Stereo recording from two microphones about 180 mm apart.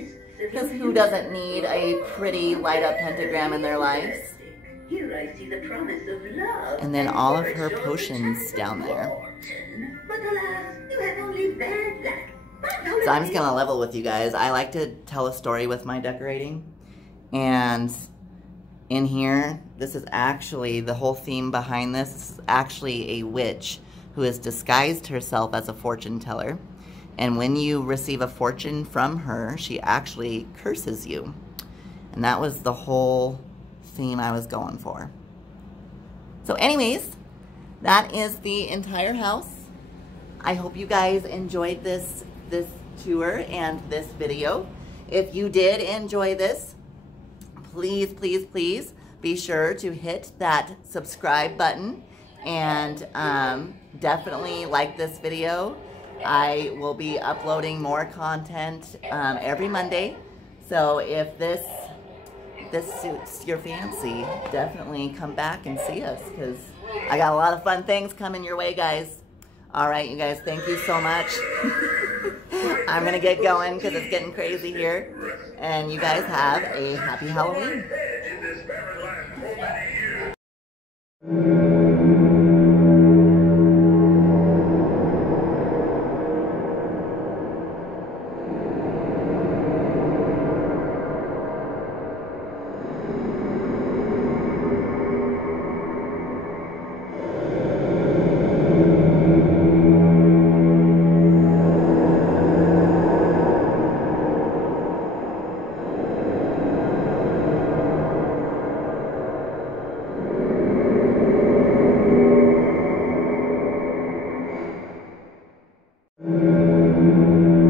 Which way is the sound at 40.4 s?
Centre (ahead or behind).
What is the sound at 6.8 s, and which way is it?
Speech, centre (ahead or behind).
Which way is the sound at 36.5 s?
5° left (ahead or behind).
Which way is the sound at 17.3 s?
Centre (ahead or behind).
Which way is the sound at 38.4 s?
40° left (ahead or behind).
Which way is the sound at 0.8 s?
10° right (ahead or behind).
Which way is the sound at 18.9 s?
5° left (ahead or behind).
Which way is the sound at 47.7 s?
5° left (ahead or behind).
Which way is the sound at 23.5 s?
Centre (ahead or behind).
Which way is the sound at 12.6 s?
5° right (ahead or behind).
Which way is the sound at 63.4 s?
Centre (ahead or behind).